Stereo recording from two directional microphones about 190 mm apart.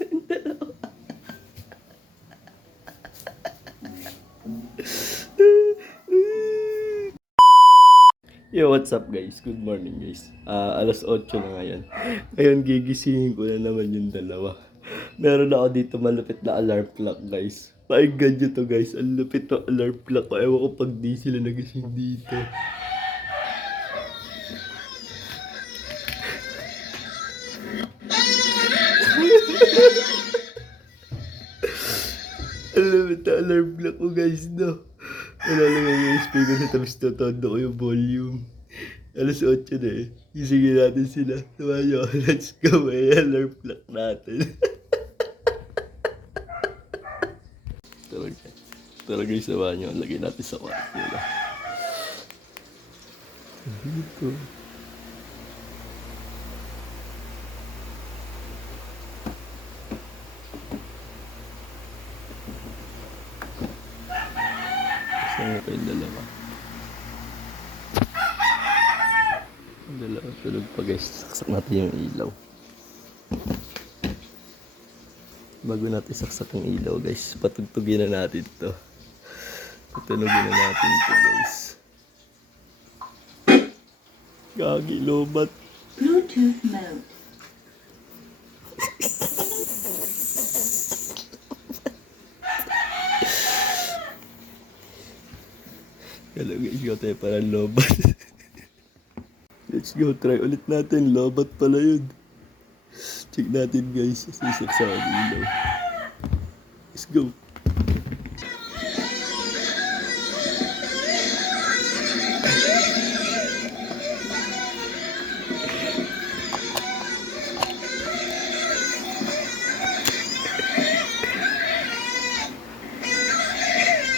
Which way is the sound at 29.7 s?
65° left (ahead or behind).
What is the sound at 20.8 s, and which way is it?
Speech, 10° right (ahead or behind).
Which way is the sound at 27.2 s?
60° left (ahead or behind).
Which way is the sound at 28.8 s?
55° left (ahead or behind).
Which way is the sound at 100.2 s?
15° right (ahead or behind).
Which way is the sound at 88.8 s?
5° right (ahead or behind).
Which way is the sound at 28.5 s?
75° left (ahead or behind).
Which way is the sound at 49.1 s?
Centre (ahead or behind).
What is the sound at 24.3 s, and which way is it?
Music, 60° left (ahead or behind).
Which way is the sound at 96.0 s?
5° right (ahead or behind).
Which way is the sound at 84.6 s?
25° right (ahead or behind).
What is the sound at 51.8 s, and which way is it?
Chicken, 10° right (ahead or behind).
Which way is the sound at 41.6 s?
Centre (ahead or behind).